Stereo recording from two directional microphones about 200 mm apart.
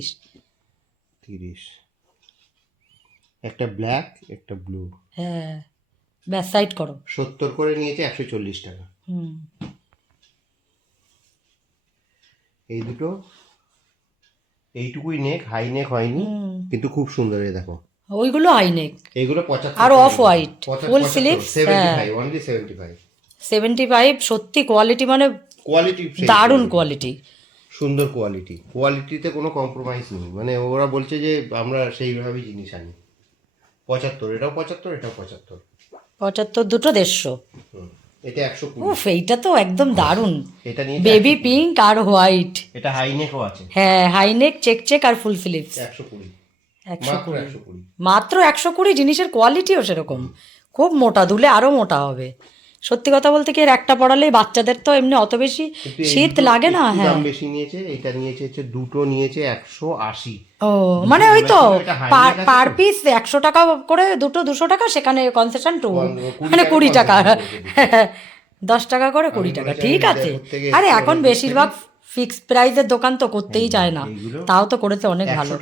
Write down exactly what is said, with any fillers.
তিরিশ। একটা ব্ল্যাক একটা ব্লু। হ্যাঁ ব্যাস সাইড করো। সত্তর করে নিয়েছে একশো চল্লিশ টাকা। হুম এই দুটো এইটুকুই নেক, হাই নেক হয়নি কিন্তু খুব সুন্দর। এই দেখো ওইগুলো হাই নেক, এইগুলো পঁচাত্তর আর অফ হোয়াইট ফুল স্লিভস পঁচাত্তর অনলি পঁচাত্তর পঁচাত্তর। সত্যি কোয়ালিটি মানে কোয়ালিটি দারুণ কোয়ালিটি, সুন্দর কোয়ালিটি, কোয়ালিটিতে কোনো কম্প্রোমাইজ নেই। মানে ওরা বলছে যে আমরা সেইভাবেই জিনিস আনি। পঁচাত্তর, এটাও পঁচাত্তর, এটাও পঁচাত্তর। পঁচাত্তর দুটো দেড়শো। এটা একশো কুড়ি। উফ এইটা তো একদম দারুণ। এটা নিয়ে বেবি পিঙ্ক আর হোয়াইট। এটা হাই নেকও আছে। হ্যাঁ হাই নেক চেক চেক আর ফুল স্লিভস। একশো কুড়ি। একশো কুড়ি মাত্র একশো কুড়ি। জিনিসের কোয়ালিটিও সেরকম, খুব মোটা, ধুলে আরো মোটা হবে। সত্যি কথা বলতে কি এর একটা পড়ালেই বাচ্চাদের তো এমনি অত বেশি শীত লাগে না। হ্যাঁ বেশি নিয়েছে, এটা নিয়েছে হচ্ছে দুটো নিয়েছে একশো আশি। ও মানে ওই তো পার পিস একশো টাকা করে দুটো, দুশো টাকা, সেখানে কনসেশন টু মানে কুড়ি টাকা, দশ টাকা করে কুড়ি টাকা। ঠিক আছে। আরে এখন বেশিরভাগ ফিক্সড প্রাইসের দোকান তো করতেই চায় না, তাও তো করেছে অনেক ভালো।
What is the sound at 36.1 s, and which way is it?
Speech, centre (ahead or behind).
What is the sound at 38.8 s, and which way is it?
Speech, centre (ahead or behind).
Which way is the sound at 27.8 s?
35° right (ahead or behind).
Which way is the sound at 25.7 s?
40° right (ahead or behind).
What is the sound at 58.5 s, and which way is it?
Speech, 20° right (ahead or behind).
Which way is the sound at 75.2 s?
20° right (ahead or behind).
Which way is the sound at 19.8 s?
5° left (ahead or behind).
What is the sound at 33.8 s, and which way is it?
Speech, 40° right (ahead or behind).